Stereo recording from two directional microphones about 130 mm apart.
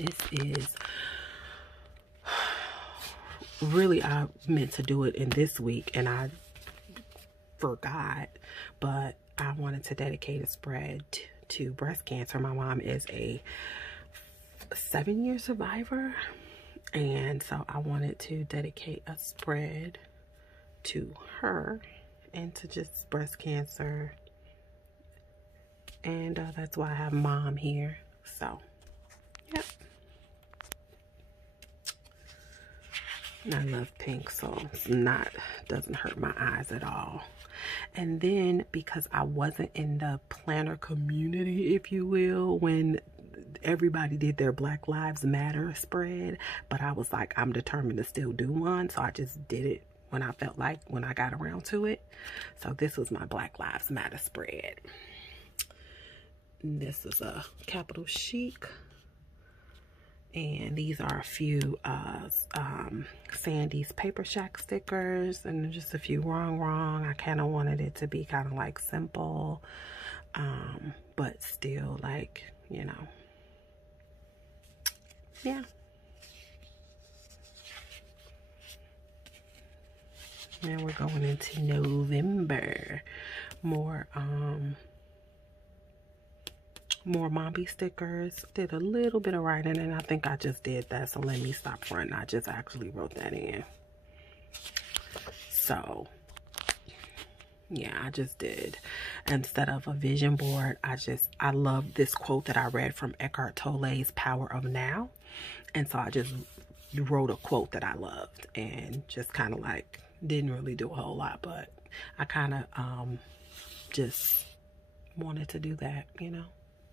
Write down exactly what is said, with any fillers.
This is really, I meant to do it in this week and I forgot, but I wanted to dedicate a spread to breast cancer. My mom is a seven year survivor, and so I wanted to dedicate a spread to her and to just breast cancer, and uh, that's why I have mom here. So yep, and I love pink, so it's not, doesn't hurt my eyes at all. And then because I wasn't in the planner community, if you will, when everybody did their Black Lives Matter spread, but I was like, I'm determined to still do one, so I just did it when I felt like, when I got around to it. So this was my Black Lives Matter spread. And this is a Capital Chic, and these are a few uh, um, Sandy's Paper Shack stickers, and just a few wrong wrong. I kind of wanted it to be kind of like simple, um, but still like, you know, yeah. Now we're going into November. More um more Mombi stickers. Did a little bit of writing, and I think I just did that, so let me stop fronting. I just actually wrote that in. So yeah, I just did. Instead of a vision board, I just, I love this quote that I read from Eckhart Tolle's Power of Now. And so I just wrote a quote that I loved and just kind of like, didn't really do a whole lot, but I kind of um, just wanted to do that, you know.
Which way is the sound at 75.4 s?
20° right (ahead or behind).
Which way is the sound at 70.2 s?
20° right (ahead or behind).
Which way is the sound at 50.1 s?
5° right (ahead or behind).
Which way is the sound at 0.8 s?
10° right (ahead or behind).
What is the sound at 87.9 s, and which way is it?
Speech, 25° right (ahead or behind).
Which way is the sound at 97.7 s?
Centre (ahead or behind).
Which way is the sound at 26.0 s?
20° right (ahead or behind).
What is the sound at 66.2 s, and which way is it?
Speech, 15° right (ahead or behind).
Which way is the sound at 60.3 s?
10° right (ahead or behind).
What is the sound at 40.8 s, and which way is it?
Speech, 15° left (ahead or behind).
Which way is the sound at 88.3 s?
10° right (ahead or behind).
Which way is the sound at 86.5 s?
40° left (ahead or behind).